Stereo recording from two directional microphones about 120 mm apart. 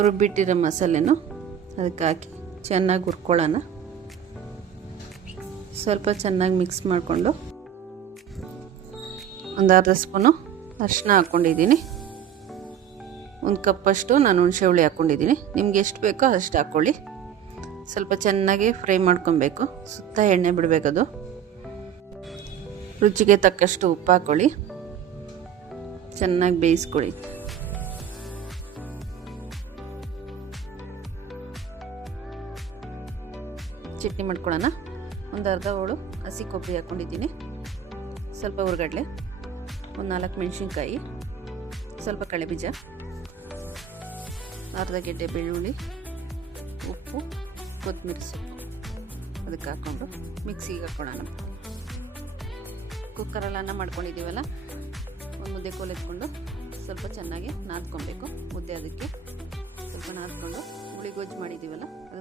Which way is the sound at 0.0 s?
80° right.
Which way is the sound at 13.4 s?
90° right.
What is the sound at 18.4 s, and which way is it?
A woman's voice, 90° right.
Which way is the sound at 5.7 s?
55° right (ahead or behind).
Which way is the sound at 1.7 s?
70° right (ahead or behind).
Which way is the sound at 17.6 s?
90° right.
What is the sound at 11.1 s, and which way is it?
A woman's voice, 90° right.